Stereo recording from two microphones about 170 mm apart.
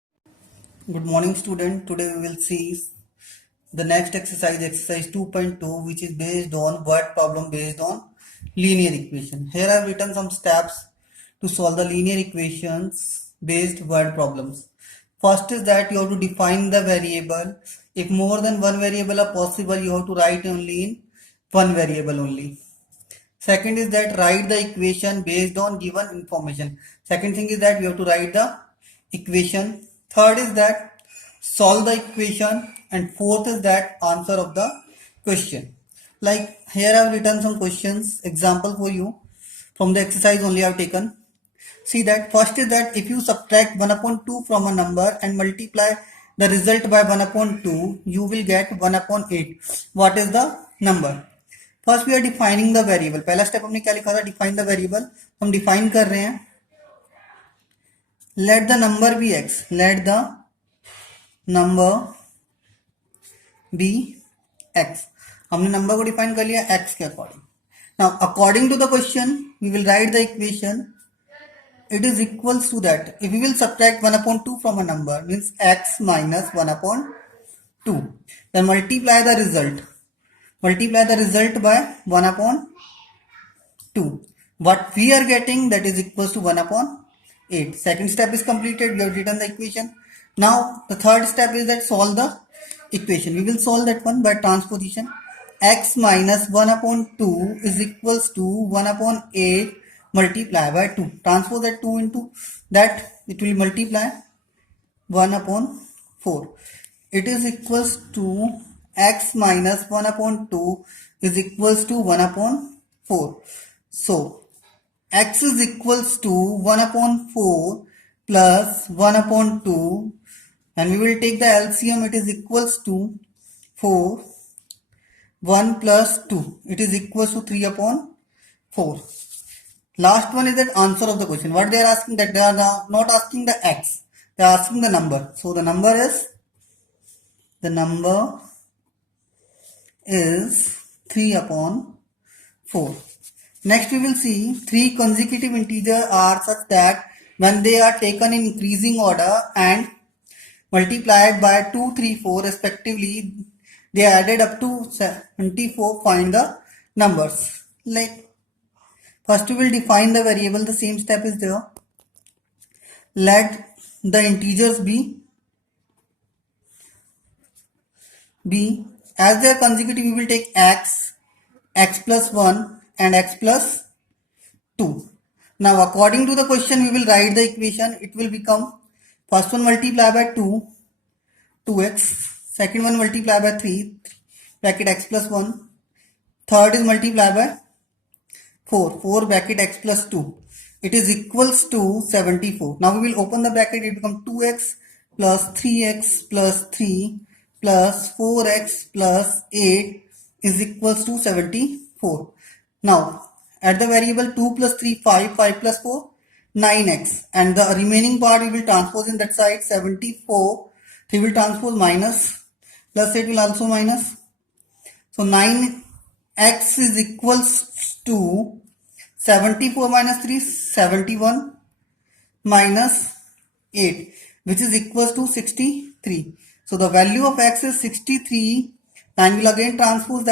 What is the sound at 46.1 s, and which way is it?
Speech, 45° left (ahead or behind).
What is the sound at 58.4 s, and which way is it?
Speech, 45° left (ahead or behind).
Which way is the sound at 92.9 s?
45° left (ahead or behind).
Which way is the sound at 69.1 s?
50° left (ahead or behind).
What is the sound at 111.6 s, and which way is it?
Speech, 50° left (ahead or behind).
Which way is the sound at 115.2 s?
45° left (ahead or behind).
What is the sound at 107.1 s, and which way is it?
Speech, 45° left (ahead or behind).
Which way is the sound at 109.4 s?
50° left (ahead or behind).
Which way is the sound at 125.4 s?
45° left (ahead or behind).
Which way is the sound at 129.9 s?
45° left (ahead or behind).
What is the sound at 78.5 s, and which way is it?
Speech, 45° left (ahead or behind).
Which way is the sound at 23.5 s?
45° left (ahead or behind).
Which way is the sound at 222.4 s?
45° left (ahead or behind).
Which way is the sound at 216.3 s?
45° left (ahead or behind).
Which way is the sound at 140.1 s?
50° left (ahead or behind).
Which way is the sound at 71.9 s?
45° left (ahead or behind).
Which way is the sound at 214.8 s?
50° left (ahead or behind).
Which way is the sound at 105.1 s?
45° left (ahead or behind).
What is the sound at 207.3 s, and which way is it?
Speech, 50° left (ahead or behind).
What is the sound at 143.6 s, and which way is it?
A woman's voice, 45° left (ahead or behind).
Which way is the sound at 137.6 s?
50° left (ahead or behind).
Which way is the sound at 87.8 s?
45° left (ahead or behind).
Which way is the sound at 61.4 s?
45° left (ahead or behind).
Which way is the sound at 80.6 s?
45° left (ahead or behind).